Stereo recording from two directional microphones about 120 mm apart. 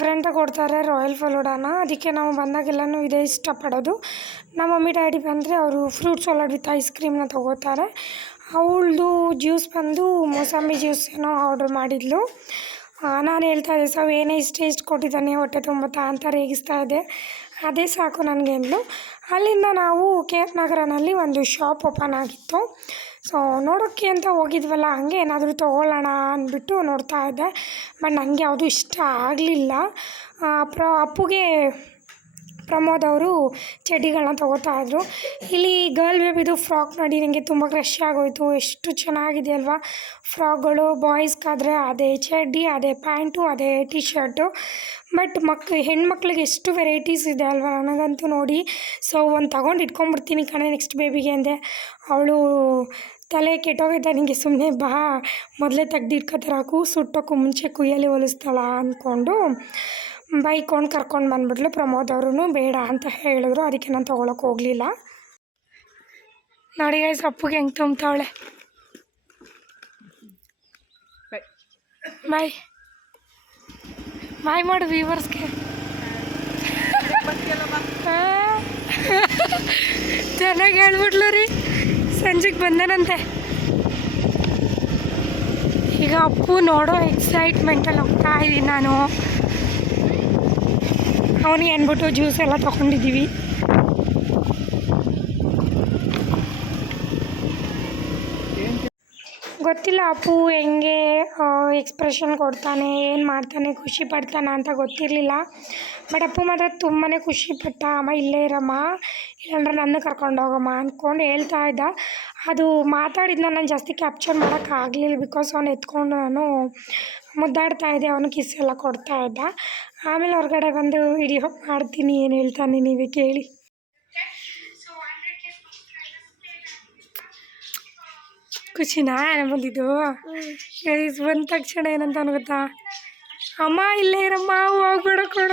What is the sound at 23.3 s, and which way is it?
A woman's voice, 35° right (ahead or behind).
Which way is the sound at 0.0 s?
45° right (ahead or behind).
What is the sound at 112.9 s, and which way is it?
A woman's voice, 35° right (ahead or behind).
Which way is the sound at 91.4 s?
30° left (ahead or behind).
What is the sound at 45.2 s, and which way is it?
A woman's voice, 40° right (ahead or behind).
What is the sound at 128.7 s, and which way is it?
Speech, centre (ahead or behind).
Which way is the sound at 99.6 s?
35° right (ahead or behind).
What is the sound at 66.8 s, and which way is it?
A woman's voice, 15° left (ahead or behind).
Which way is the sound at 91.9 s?
10° left (ahead or behind).